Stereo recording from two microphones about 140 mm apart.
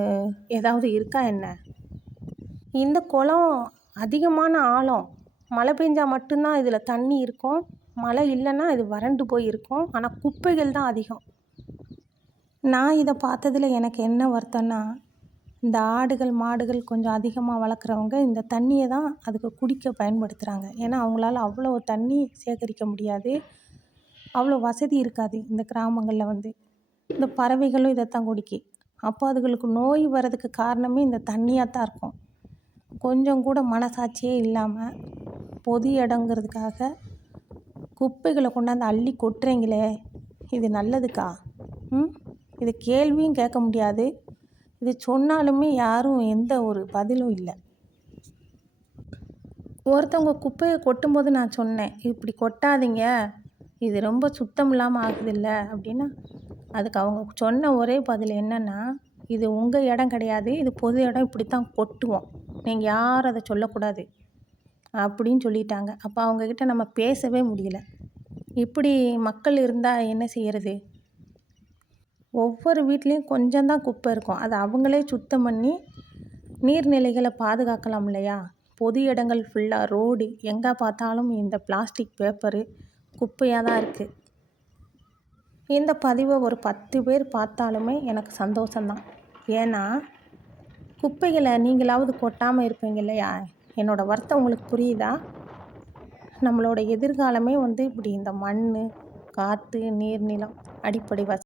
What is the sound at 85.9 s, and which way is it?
A woman's voice, 20° right (ahead or behind).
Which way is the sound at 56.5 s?
5° right (ahead or behind).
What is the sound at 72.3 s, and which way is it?
Speech, 20° right (ahead or behind).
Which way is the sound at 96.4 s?
10° right (ahead or behind).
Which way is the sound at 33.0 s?
5° right (ahead or behind).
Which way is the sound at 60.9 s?
5° right (ahead or behind).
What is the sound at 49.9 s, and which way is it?
A woman's voice, 15° right (ahead or behind).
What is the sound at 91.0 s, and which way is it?
A woman's voice, 10° right (ahead or behind).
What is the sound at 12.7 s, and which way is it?
A woman's voice, 15° right (ahead or behind).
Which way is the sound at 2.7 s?
15° right (ahead or behind).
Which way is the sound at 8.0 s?
10° right (ahead or behind).